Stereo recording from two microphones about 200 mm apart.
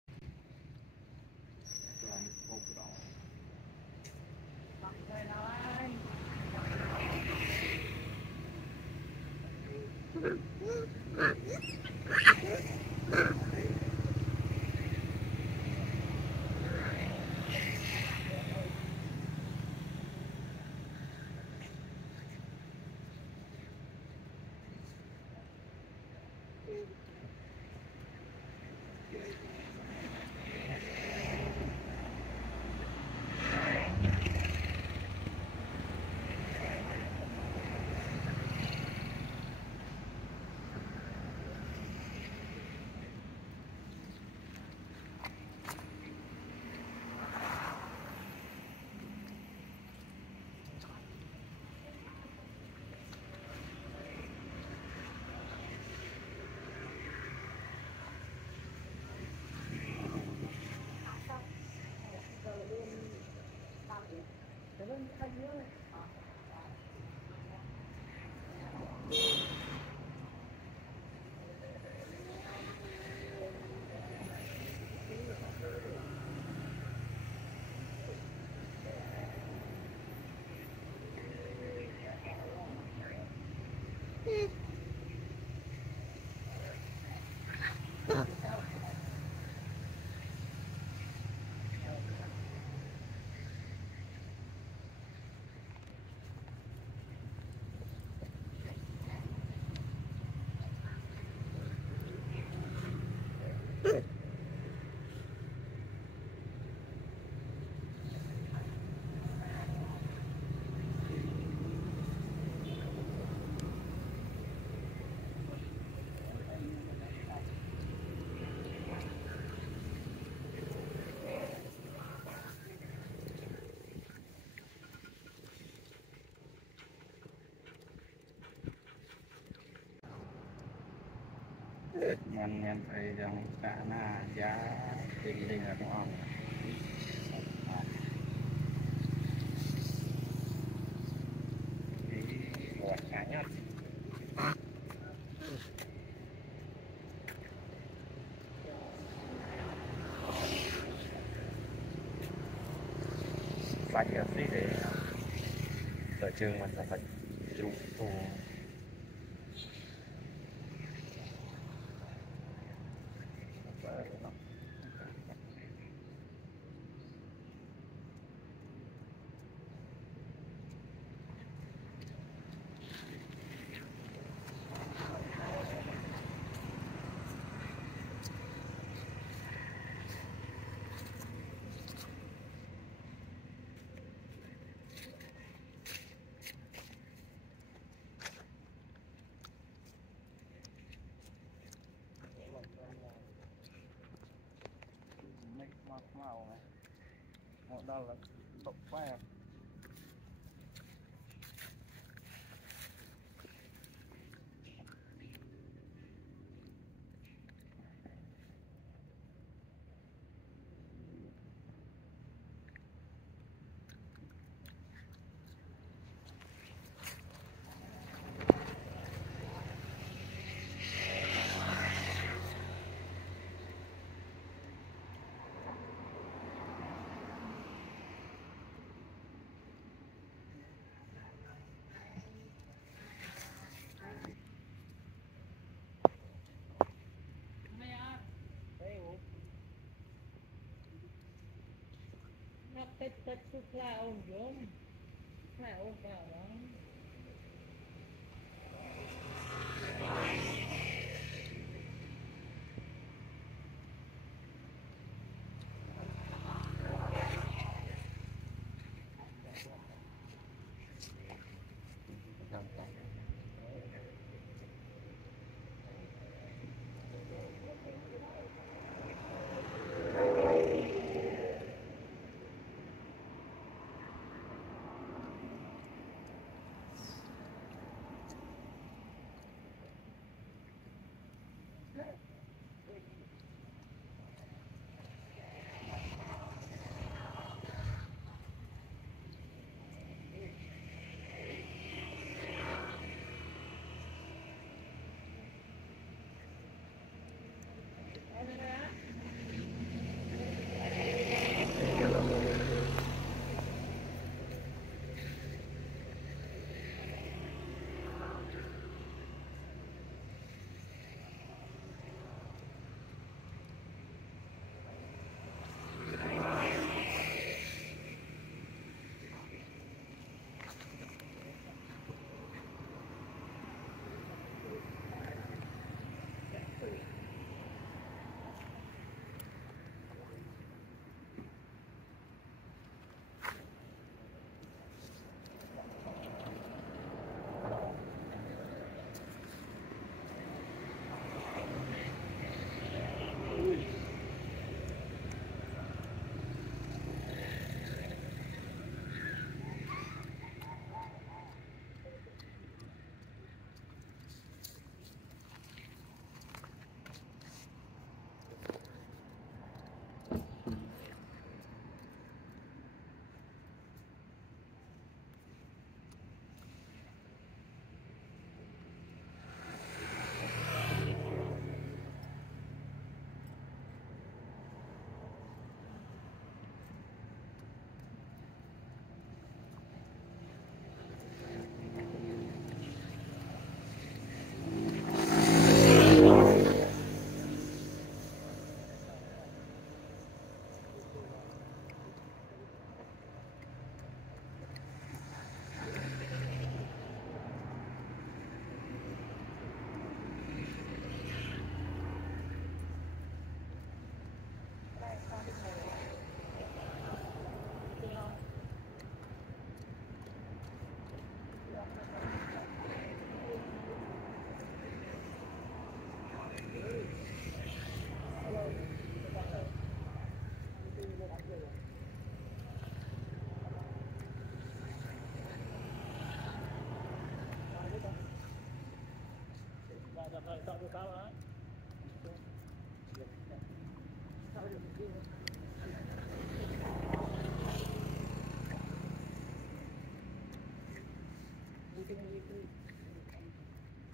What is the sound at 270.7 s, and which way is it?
Vehicle, 35° right (ahead or behind).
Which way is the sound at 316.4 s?
Centre (ahead or behind).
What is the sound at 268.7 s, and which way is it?
Vehicle, 35° left (ahead or behind).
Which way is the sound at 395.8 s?
50° left (ahead or behind).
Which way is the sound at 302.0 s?
5° left (ahead or behind).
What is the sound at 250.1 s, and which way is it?
Music, 5° left (ahead or behind).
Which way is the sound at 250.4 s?
30° right (ahead or behind).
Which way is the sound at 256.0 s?
35° left (ahead or behind).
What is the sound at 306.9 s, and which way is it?
Vehicle, 50° right (ahead or behind).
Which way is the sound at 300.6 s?
40° right (ahead or behind).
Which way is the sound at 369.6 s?
50° left (ahead or behind).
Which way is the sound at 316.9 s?
45° right (ahead or behind).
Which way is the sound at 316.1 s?
20° left (ahead or behind).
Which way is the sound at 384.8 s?
50° left (ahead or behind).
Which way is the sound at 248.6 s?
35° left (ahead or behind).